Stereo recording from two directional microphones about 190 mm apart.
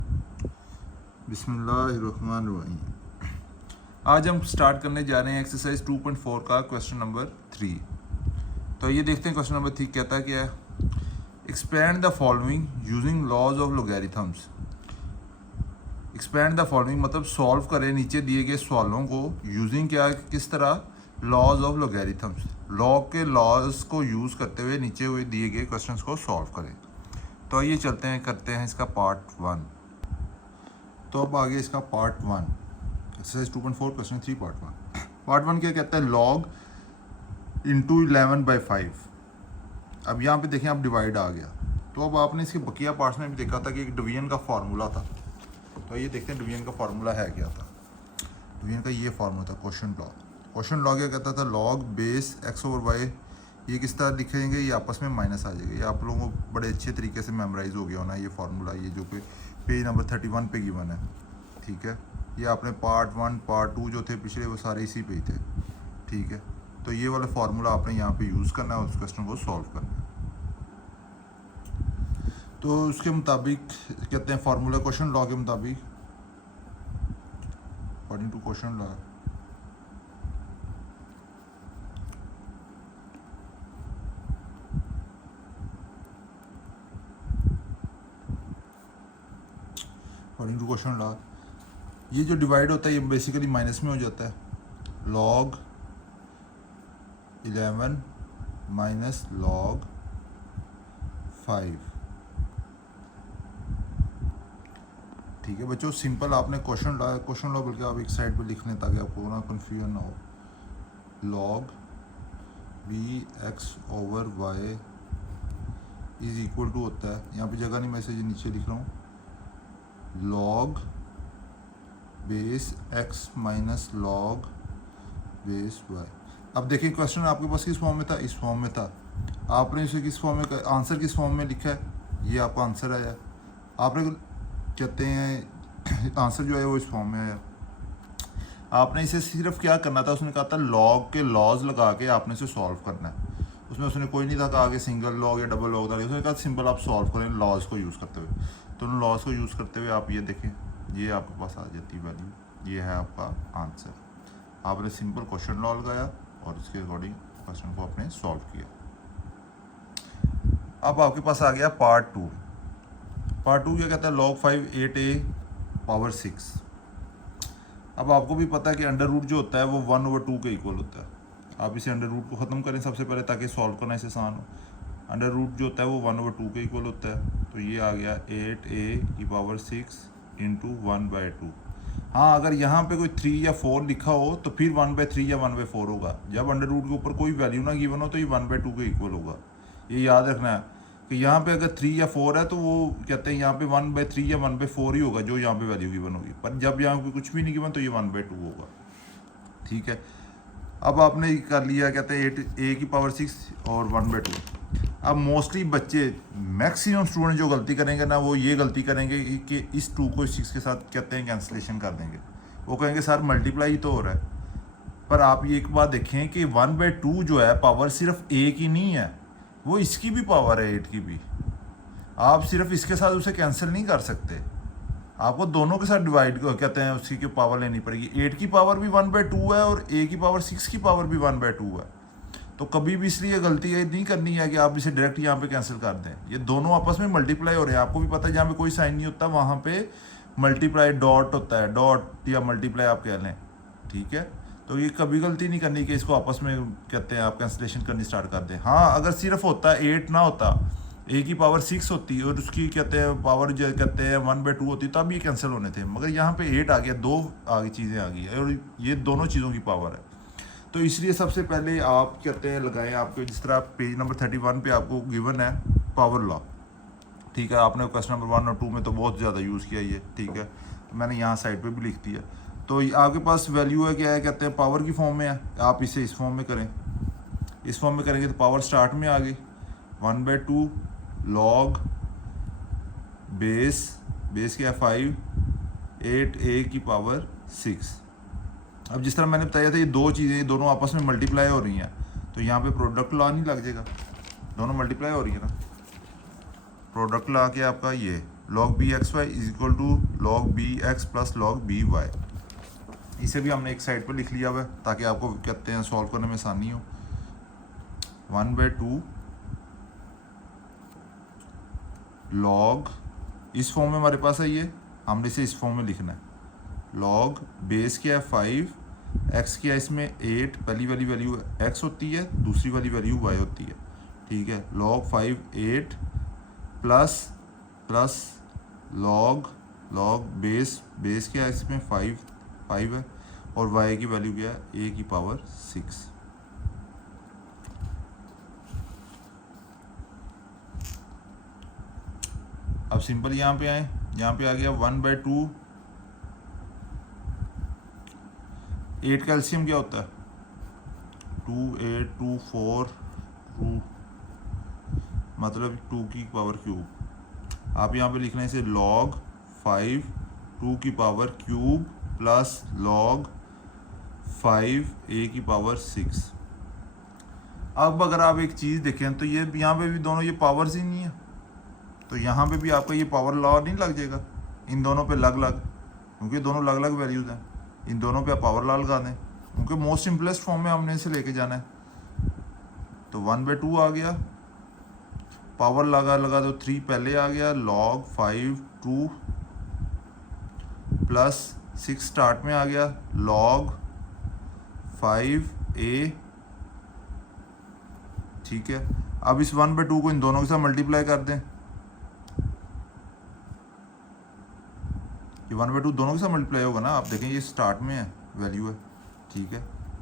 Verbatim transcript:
बिस्मिल्लाहिर्रहमानिर्रहीम। आज हम स्टार्ट करने जा रहे हैं एक्सरसाइज टू पॉइंट फोर का क्वेश्चन नंबर थ्री। तो ये देखते हैं क्वेश्चन नंबर थ्री कहता है क्या है, expand the following using laws of logarithms. Expand the following मतलब सॉल्व करें नीचे दिए गए सवालों को यूजिंग क्या किस तरह, लॉज ऑफ लॉगरिथम्स। लॉग के लॉज को यूज़ करते हुए नीचे हुए दिए गए क्वेश्चंस को सॉल्व करें। तो ये चलते हैं करते हैं इसका पार्ट वन। तो अब आगे इसका part one, exercise two point four question three part one. Part one क्या कहता है, log into eleven by five. अब यहाँ पे देखें आप डिवाइड आ गया, तो अब आपने इसके बकिया पार्ट्स में भी देखा था कि एक डिवीजन का फार्मूला था। तो ये देखते हैं डिवीजन का फार्मूला है क्या था। डिवीजन का ये फार्मूला था क्वेश्चन लॉग। क्वेश्चन लॉग क्या कहता था, log base x over Y. ये किस तरह दिखेंगे, ये आपस में माइनस आ जाएगा। ये आप लोगों को बड़े अच्छे तरीके से मेमोराइज हो गया होना ये फार्मूला, ये जो पे पेज नंबर थर्टी वन पे गिवन है। ठीक है, ये आपने पार्ट वन पार्ट टू जो थे पिछले वो सारे इसी पे ही थे। ठीक है, तो ये वाला फार्मूला आपने यहाँ पे यूज़ करना है और उस क्वेश्चन को सॉल्व करना है। तो उसके मुताबिक कहते हैं फार्मूला क्वेश्चन लॉ के मुताबिक according to question law according to question law ये जो डिवाइड होता है ये बेसिकली माइनस में हो जाता है। Log eleven minus log five. ठीक है बच्चों, सिंपल आपने क्वेश्चन लॉ क्वेश्चन लॉ बल्कि आप एक साइड पे लिख लें ताकि आपको ना कन्फ्यूजन ना हो। Log B x over Y is equal to होता है, यहाँ पे जगह नहीं मैं इसे नीचे लिख रहा हूँ, log base x minus log base Y. अब देखिए क्वेश्चन आपके पास किस फॉर्म में था, इस फॉर्म में था। आपने इसे किस फॉर्म में, आंसर किस फॉर्म में लिखा है, ये आपका आंसर आया। आपने कहते हैं आंसर जो है वो इस फॉर्म में आया। आपने इसे सिर्फ क्या करना था, उसने कहा था लॉग के लॉज लगा के आपने इसे सॉल्व करना है। उसमें उसने कोई नहीं था कि आगे सिंगल लॉग या डबल लॉग था, उसने कहा सिंपल आप सॉल्व करें लॉज को यूज़ करते हुए। तो उन लॉज को यूज़ करते हुए आप ये देखें, ये आपके पास आ जाती वैल्यू, ये है आपका आंसर। आपने सिंपल क्वेश्चन लॉ लगाया और इसके अकॉर्डिंग क्वेश्चन को आपने सॉल्व किया। अब आपके पास आ गया पार्ट टू। पार्ट टू क्या कहता है, लॉग फाइव एट ए पावर सिक्स। अब आपको भी पता है कि अंडर रूट जो होता है वो वन ओवर टू के इक्वल होता है। आप इसे अंडर रूट को ख़त्म करें सबसे पहले ताकि सॉल्व करना इसे आसान हो। अंडर रूट जो होता है वो वन ओवर टू के इक्वल होता है। तो ये आ गया एट ए की power six into one by two. हाँ, अगर यहाँ पे कोई थ्री या फोर लिखा हो तो फिर वन बाई थ्री या वन बाई फोर होगा। जब अंडर रूट के ऊपर कोई वैल्यू ना गिवन हो तो ये वन बाई टू के इक्वल होगा। ये याद रखना है कि यहाँ पे अगर थ्री या फोर है तो वो कहते हैं यहाँ पे वन बाई थ्री या वन बाई फोर ही होगा जो यहाँ पे वैल्यू गिवन होगी। पर जब यहाँ पे कुछ भी नहीं गिवन तो ये वन बाई टू होगा। ठीक है, अब आपने कर लिया कहते हैं एट ए की पावर सिक्स और वन बाई टू। अब मोस्टली बच्चे मैक्सिमम स्टूडेंट जो गलती करेंगे ना वो ये गलती करेंगे कि इस टू को सिक्स के साथ कहते हैं कैंसलेशन कर देंगे। वो कहेंगे सर मल्टीप्लाई तो हो रहा है, पर आप ये एक बात देखें कि वन बाई टू जो है पावर सिर्फ ए की नहीं है, वो इसकी भी पावर है, एट की भी। आप सिर्फ इसके साथ उसे कैंसिल नहीं कर सकते, आपको दोनों के साथ डिवाइड कहते हैं उसी की पावर लेनी पड़ेगी। एट की पावर भी वन बाई टू है और ए की पावर सिक्स की पावर भी वन बाई टू है। तो कभी भी इसलिए गलती ये नहीं करनी है कि आप इसे डायरेक्ट यहाँ पे कैंसिल कर दें, ये दोनों आपस में मल्टीप्लाई हो रहे हैं। आपको भी पता है जहाँ पे कोई साइन नहीं होता वहाँ पे मल्टीप्लाई डॉट होता है, डॉट या मल्टीप्लाई आप कह लें, ठीक है। तो ये कभी गलती नहीं करनी कि इसको आपस में कहते हैं आप कैंसिलेशन करनी स्टार्ट कर दें। हाँ, अगर सिर्फ होता एट ना होता, ए की पावर सिक्स होती और उसकी कहते हैं पावर जो कहते हैं वन बाई टू होती तब ये कैंसिल होने थे, मगर यहाँ पे एट आ गया, दो आगे चीज़ें आ गई है और ये दोनों चीज़ों की पावर है। तो इसलिए सबसे पहले आप कहते हैं लगाएं, आपको जिस तरह पेज नंबर थर्टी वन पे आपको गिवन है पावर लॉ, ठीक है। आपने क्वेश्चन नंबर वन और टू में तो बहुत ज़्यादा यूज़ किया ये, ठीक है। तो मैंने यहाँ साइड पे भी लिख दिया। तो आपके पास वैल्यू है क्या है, कहते हैं पावर की फॉर्म में है, आप इसे इस फॉर्म में करें, इस फॉर्म में करेंगे तो पावर स्टार्ट में आ गई one by two log base, base क्या है फाइव, एट ए की पावर सिक्स। अब जिस तरह मैंने बताया था ये दो चीज़ें दोनों आपस में मल्टीप्लाई हो रही हैं, तो यहाँ पे प्रोडक्ट लॉ नहीं लग जाएगा, दोनों मल्टीप्लाई हो रही है ना। प्रोडक्ट लॉ क्या आपका ये log B x Y is equal to log B x plus log B Y. इसे भी हमने एक साइड पर लिख लिया हुआ है ताकि आपको कहते हैं सॉल्व करने में आसानी हो। वन बाई टू लॉग, इस फॉर्म में हमारे पास है ये, हमने इसे इस फॉर्म में लिखना है। लॉग बेस क्या है फाइव, एक्स क्या है इसमें एट, पहली वाली वैल्यू एक्स होती है, दूसरी वाली वैल्यू वाई होती है, ठीक है। Log five eight plus plus log log base, base क्या है इसमें फाइव फाइव है और वाई की वैल्यू क्या है ए की पावर सिक्स। अब सिंपल यहाँ पे आए, यहाँ पे आ गया वन बाई टू, एट का एलसीएम क्या होता है to, eight to four to, मतलब टू की पावर क्यूब। आप यहाँ पे लिखना है इसे लॉग फाइव टू की power cube plus log five ए की पावर सिक्स। अब अगर आप एक चीज़ देखें तो ये यहाँ पे भी दोनों ये पावर्स ही नहीं है, तो यहाँ पे भी आपका ये पावर लॉ नहीं लग जाएगा इन दोनों पे अलग अलग, क्योंकि दोनों अलग अलग वैल्यूज़ हैं। इन दोनों पे आप पावर लॉ लगा दें क्योंकि मोस्ट सिंपलेस्ट फॉर्म में हमने इसे लेके जाना है। तो वन बाई टू आ गया, पावर लगा लगा तो थ्री पहले आ गया, log five two plus six start में आ गया, लॉग फाइव ए, ठीक है। अब इस वन बाई टू को इन दोनों के साथ मल्टीप्लाई कर दें, ये वन बाई टू दोनों के साथ मल्टीप्लाई होगा ना। आप देखें ये स्टार्ट में है वैल्यू है, ठीक है।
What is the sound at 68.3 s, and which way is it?
Speech, 20° left (ahead or behind).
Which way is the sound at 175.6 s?
30° left (ahead or behind).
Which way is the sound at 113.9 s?
30° left (ahead or behind).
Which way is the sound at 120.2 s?
30° left (ahead or behind).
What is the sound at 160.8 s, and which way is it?
A man's voice, 25° left (ahead or behind).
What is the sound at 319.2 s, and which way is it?
Speech, 30° left (ahead or behind).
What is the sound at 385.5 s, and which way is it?
Speech, 20° left (ahead or behind).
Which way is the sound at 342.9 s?
30° left (ahead or behind).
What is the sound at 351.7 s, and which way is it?
Speech, 30° left (ahead or behind).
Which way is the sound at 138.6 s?
25° left (ahead or behind).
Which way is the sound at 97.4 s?
30° left (ahead or behind).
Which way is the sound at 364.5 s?
30° left (ahead or behind).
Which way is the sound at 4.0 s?
20° left (ahead or behind).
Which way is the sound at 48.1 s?
20° left (ahead or behind).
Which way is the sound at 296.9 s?
15° left (ahead or behind).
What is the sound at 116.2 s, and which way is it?
Speech, 30° left (ahead or behind).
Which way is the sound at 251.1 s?
25° left (ahead or behind).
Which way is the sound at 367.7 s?
15° left (ahead or behind).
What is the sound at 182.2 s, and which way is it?
Speech, 30° left (ahead or behind).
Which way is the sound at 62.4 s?
20° left (ahead or behind).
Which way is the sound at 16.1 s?
20° left (ahead or behind).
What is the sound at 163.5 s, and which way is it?
A man's voice, 30° left (ahead or behind).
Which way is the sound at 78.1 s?
25° left (ahead or behind).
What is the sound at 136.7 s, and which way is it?
Speech, 20° left (ahead or behind).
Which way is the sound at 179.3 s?
35° left (ahead or behind).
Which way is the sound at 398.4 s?
20° left (ahead or behind).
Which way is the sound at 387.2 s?
20° left (ahead or behind).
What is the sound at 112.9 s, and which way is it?
Speech, 25° left (ahead or behind).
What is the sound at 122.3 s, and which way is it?
Speech, 25° left (ahead or behind).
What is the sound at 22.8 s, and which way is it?
Speech, 20° left (ahead or behind).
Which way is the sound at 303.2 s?
15° left (ahead or behind).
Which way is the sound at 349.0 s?
30° left (ahead or behind).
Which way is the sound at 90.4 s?
30° left (ahead or behind).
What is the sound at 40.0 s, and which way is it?
Speech, 20° left (ahead or behind).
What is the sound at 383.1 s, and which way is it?
Speech, 20° left (ahead or behind).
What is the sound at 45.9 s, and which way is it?
A man's voice, 5° left (ahead or behind).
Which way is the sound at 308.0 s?
25° left (ahead or behind).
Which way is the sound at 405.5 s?
25° left (ahead or behind).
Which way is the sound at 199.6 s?
25° left (ahead or behind).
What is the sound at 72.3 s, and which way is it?
Speech, 25° left (ahead or behind).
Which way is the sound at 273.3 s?
25° left (ahead or behind).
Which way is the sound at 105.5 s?
20° left (ahead or behind).